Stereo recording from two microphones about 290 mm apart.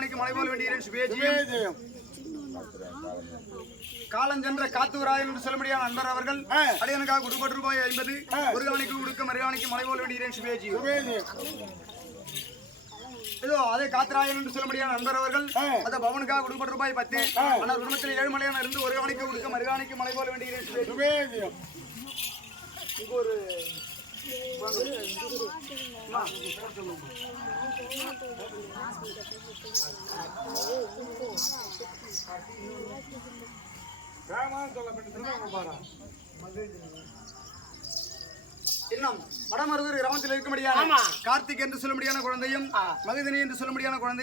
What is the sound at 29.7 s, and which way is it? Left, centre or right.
Speech, centre.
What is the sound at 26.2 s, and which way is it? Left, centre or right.
A man's voice, centre.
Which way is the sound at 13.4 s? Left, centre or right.
Centre.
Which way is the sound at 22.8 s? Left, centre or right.
Centre.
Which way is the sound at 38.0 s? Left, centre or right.
Centre.